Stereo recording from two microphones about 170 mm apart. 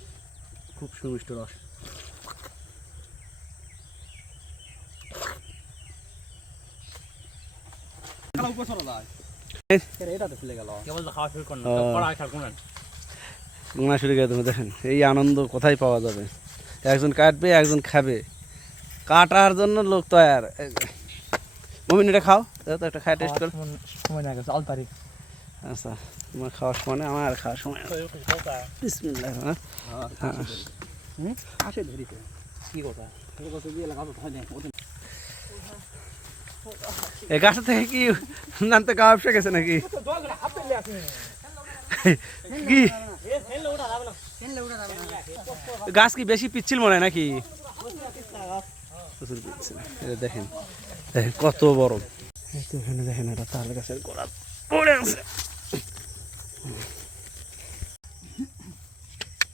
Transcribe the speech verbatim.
খুব সুমিষ্ট রস। গোনা শুরু করে দেবো। দেখেন এই আনন্দ কোথায় পাওয়া যাবে, একজন কাটবে একজন খাবে, কাটার জন্য লোক তৈরি। মমিন এটা খাও তো, একটা খাই টেস্ট করো। আচ্ছা তোমার খাওয়ার সময় না, আমার খাওয়ার সময়। বিসমিল্লাহ। এই গাছটা থেকে কি নামতে খাওয়া এসে গেছে নাকি? কি গাছ কি বেশি পিচ্ছিল মনে হয় নাকি? দেখেন দেখেন কত বড়। এখানে দেখেন এটা তাল গাছের গোড়া পড়ে আছে।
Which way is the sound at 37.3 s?
10° left (ahead or behind).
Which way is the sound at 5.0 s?
10° left (ahead or behind).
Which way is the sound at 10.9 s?
10° left (ahead or behind).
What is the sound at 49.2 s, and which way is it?
Snake, 10° left (ahead or behind).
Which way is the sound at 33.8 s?
15° right (ahead or behind).